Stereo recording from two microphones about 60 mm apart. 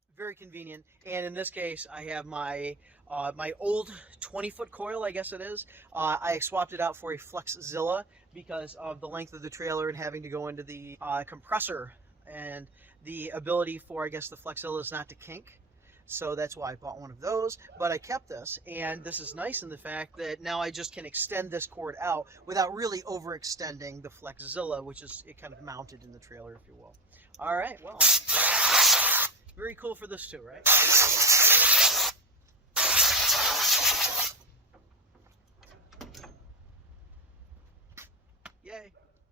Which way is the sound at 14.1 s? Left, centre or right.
Right.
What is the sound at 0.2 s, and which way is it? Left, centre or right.
Speech, right.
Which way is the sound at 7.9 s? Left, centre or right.
Right.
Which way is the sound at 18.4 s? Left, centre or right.
Right.